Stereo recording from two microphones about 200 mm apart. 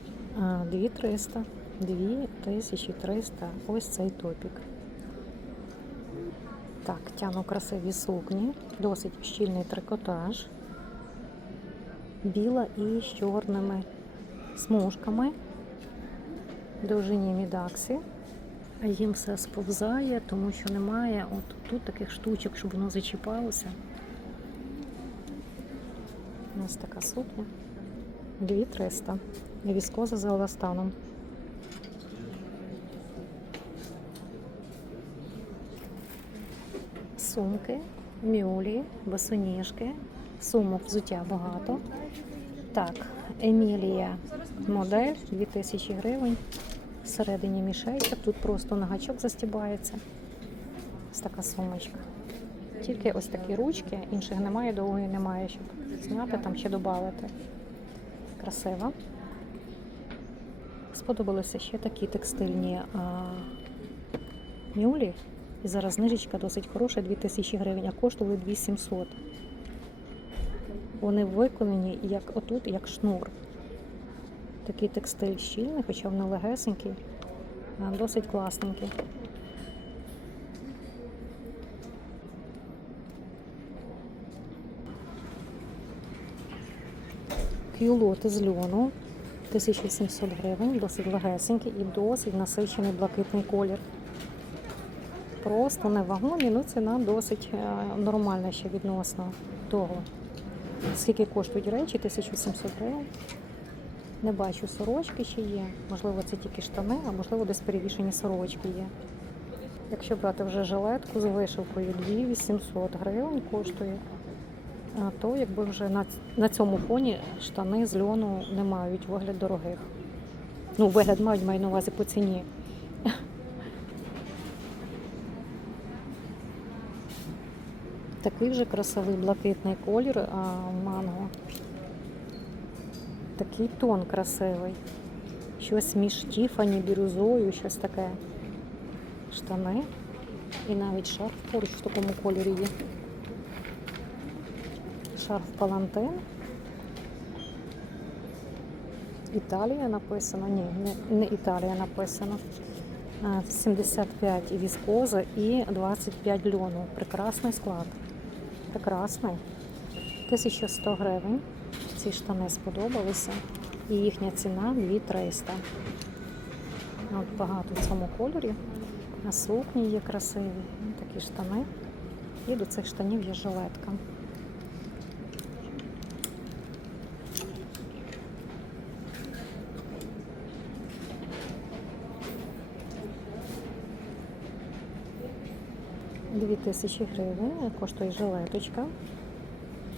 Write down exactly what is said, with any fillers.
дві триста. дві тисячі триста. Ось цей топік. Так, тяну красиві сукні. Досить щільний трикотаж. Біла і з чорними смужками. Довжині мідаксі. А їм все сповзає, тому що немає от тут таких штучок, щоб воно зачіпалося. Ось така сукня. дві триста. Віскоза з еластаном. Сумки, мюлі, босоніжки. Сумок, взуття багато. Так, Емілія модель, дві тисячі гривень. Всередині мішечок, тут просто на гачок застібається. Ось така сумочка. Тільки ось такі ручки, інших немає, довгої немає, щоб зняти там чи додати. Красиво. Сподобалися ще такі текстильні а, мюлі. І зараз знижечка досить хороша, дві тисячі гривень, а коштували дві тисячі сімсот. Вони виконані як отут, як шнур. Такий текстиль щільний, хоча вони легесенький, досить класненький. Кюлоти з льону, тисяча сімсот гривень, досить легесенький і досить насичений блакитний колір. Просто не вагомі, ну ціна досить нормальна ще відносно того. Скільки коштують речі, тисяча сімсот гривень. Не бачу, сорочки ще є. Можливо, це тільки штани, а можливо, десь перевішені сорочки є. Якщо брати вже жилетку з вишивкою, дві тисячі вісімсот гривень коштує, то якби вже на, на цьому фоні штани з льону не мають вигляд дорогих. Ну, вигляд мають, маю на увазі по ціні. Такий вже красивий блакитний колір а, манго. Такий тон красивий. Щось між Тіфані, бірюзою, щось таке. Штани. І навіть шарф поруч в такому кольорі є. Шарф палантин. Італія написано. Ні, не, не Італія написано. сімдесят п'ять віскоза і двадцять п'ять льону. Прекрасний склад. Прекрасний. тисяча сто гривень. Ці штани сподобалися. І їхня ціна дві тисячі триста. От багато в цьому кольорі. На сукні є красиві. Такі штани. І до цих штанів є жилетка. дві тисячі гривень коштує жилеточка.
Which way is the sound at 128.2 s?
20° left (ahead or behind).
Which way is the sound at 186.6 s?
10° left (ahead or behind).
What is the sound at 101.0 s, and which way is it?
Speech, 10° left (ahead or behind).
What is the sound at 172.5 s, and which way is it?
A woman's voice, 10° left (ahead or behind).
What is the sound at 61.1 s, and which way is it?
Speech, 10° left (ahead or behind).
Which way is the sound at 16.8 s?
10° left (ahead or behind).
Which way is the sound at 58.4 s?
5° left (ahead or behind).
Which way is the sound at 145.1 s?
15° left (ahead or behind).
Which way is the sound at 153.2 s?
10° left (ahead or behind).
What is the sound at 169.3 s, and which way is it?
A woman's voice, 10° left (ahead or behind).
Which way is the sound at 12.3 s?
10° left (ahead or behind).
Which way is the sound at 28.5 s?
15° left (ahead or behind).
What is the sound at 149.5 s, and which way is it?
A woman's voice, 15° left (ahead or behind).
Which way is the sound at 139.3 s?
10° left (ahead or behind).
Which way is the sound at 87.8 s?
20° left (ahead or behind).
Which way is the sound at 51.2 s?
10° left (ahead or behind).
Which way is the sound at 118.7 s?
5° left (ahead or behind).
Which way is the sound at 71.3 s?
10° left (ahead or behind).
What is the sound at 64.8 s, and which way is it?
Speech, 10° left (ahead or behind).